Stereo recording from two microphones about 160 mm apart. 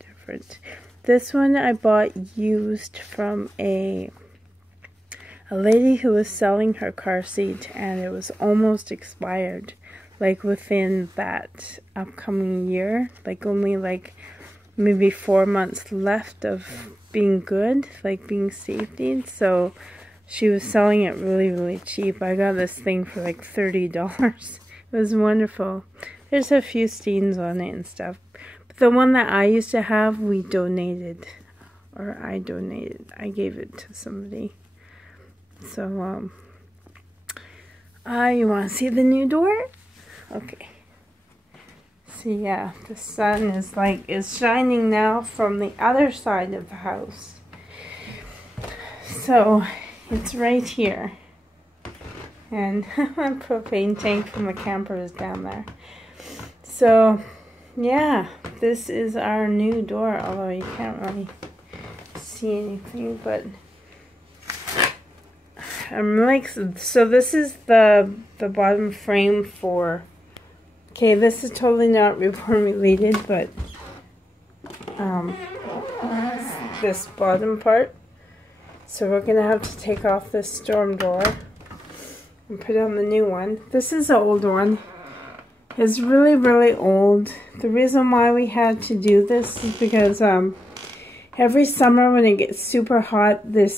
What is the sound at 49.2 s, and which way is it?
Speech, 5° right (ahead or behind).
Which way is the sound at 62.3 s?
Centre (ahead or behind).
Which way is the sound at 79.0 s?
10° left (ahead or behind).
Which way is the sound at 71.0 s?
20° left (ahead or behind).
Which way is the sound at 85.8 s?
10° left (ahead or behind).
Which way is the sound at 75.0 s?
15° left (ahead or behind).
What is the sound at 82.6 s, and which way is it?
Speech, 10° left (ahead or behind).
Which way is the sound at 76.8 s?
10° left (ahead or behind).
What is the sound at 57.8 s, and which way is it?
Speech, 5° right (ahead or behind).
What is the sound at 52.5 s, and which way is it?
Speech, 5° right (ahead or behind).